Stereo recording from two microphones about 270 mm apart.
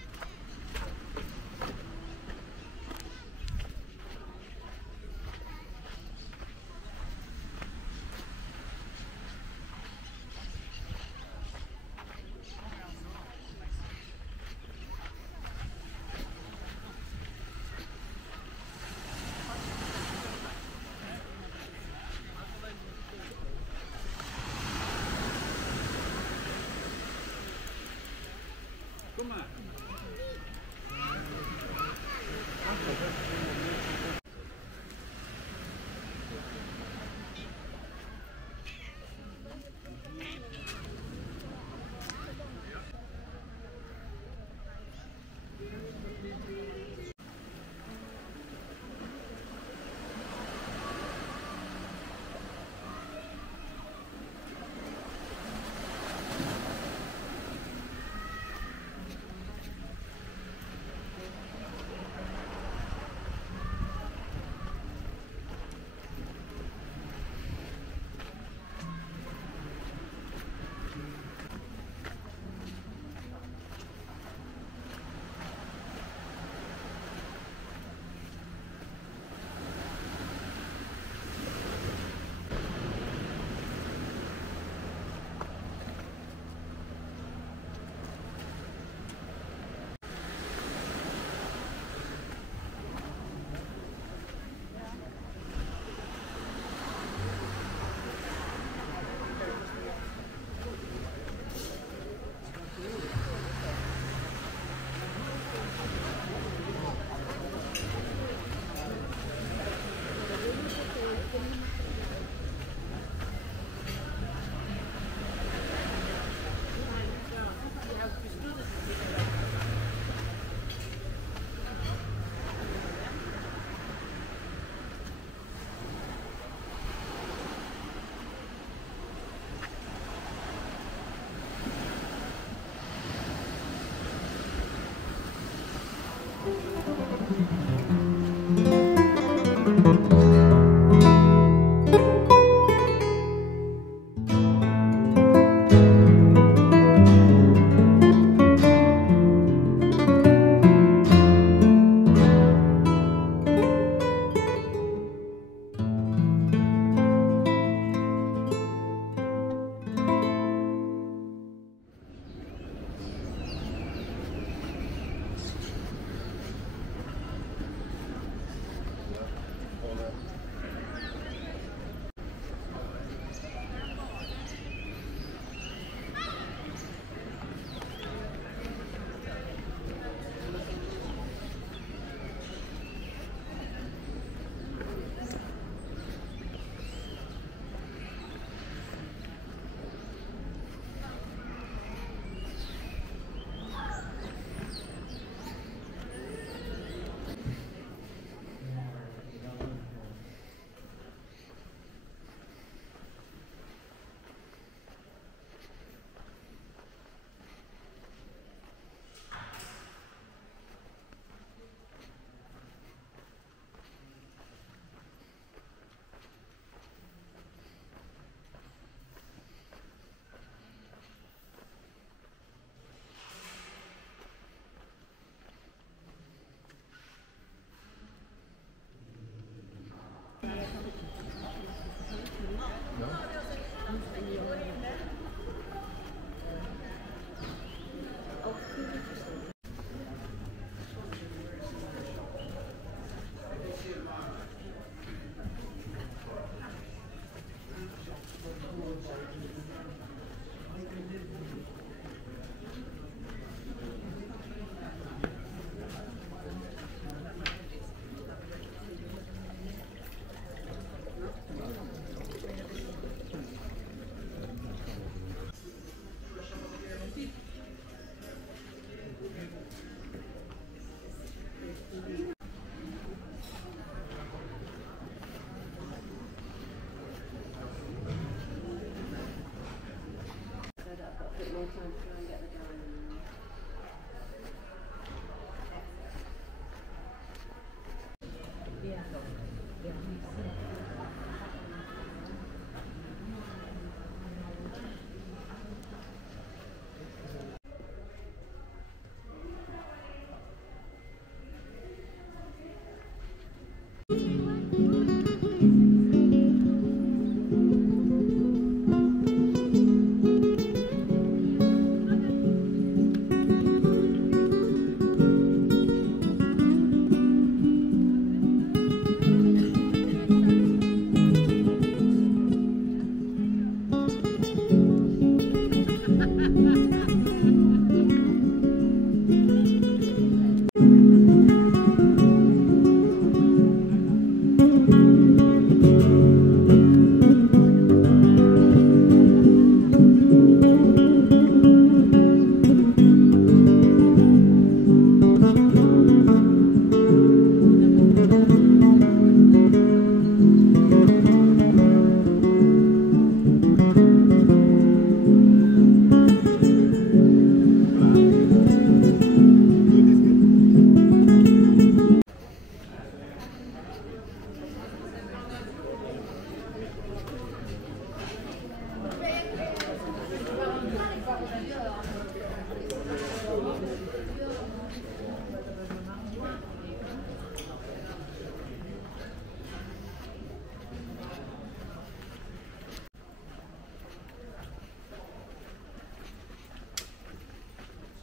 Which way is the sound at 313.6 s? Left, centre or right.
Right.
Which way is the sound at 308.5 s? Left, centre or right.
Centre.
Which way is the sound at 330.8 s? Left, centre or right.
Left.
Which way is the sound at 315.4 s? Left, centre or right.
Right.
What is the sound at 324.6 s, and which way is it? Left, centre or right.
Music, centre.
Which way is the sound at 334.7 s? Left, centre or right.
Left.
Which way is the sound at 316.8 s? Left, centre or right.
Right.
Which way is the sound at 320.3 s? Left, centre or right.
Centre.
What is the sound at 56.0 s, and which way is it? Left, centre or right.
Waves, centre.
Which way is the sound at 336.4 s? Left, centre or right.
Left.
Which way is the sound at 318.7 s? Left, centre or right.
Centre.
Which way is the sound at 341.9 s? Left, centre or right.
Left.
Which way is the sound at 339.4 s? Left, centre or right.
Left.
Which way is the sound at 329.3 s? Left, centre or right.
Centre.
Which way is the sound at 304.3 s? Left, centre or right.
Left.